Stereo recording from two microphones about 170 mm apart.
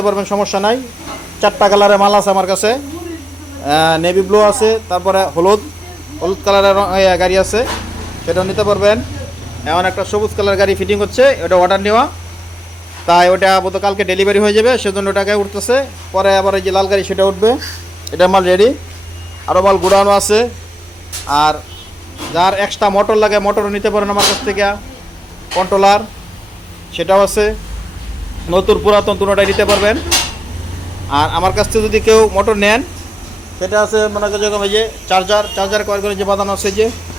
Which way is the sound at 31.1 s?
Centre (ahead or behind).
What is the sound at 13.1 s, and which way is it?
Speech, centre (ahead or behind).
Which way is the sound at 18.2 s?
Centre (ahead or behind).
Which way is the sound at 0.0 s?
Centre (ahead or behind).